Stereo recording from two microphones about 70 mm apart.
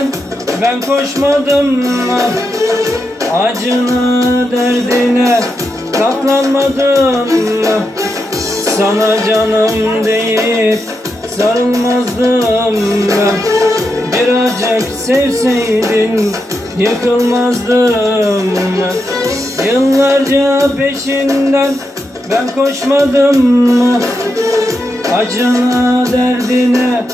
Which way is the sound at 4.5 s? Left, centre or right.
Right.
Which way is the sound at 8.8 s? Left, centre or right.
Right.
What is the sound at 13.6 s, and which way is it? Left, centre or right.
Music, right.